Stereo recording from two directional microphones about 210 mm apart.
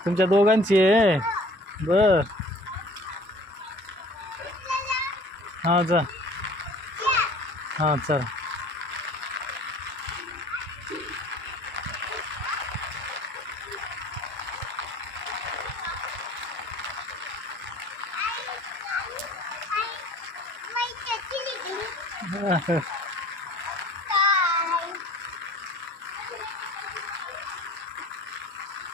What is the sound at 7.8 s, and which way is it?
Speech, 30° right (ahead or behind).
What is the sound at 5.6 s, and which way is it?
Speech, 30° right (ahead or behind).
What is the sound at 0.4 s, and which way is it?
Speech, 40° right (ahead or behind).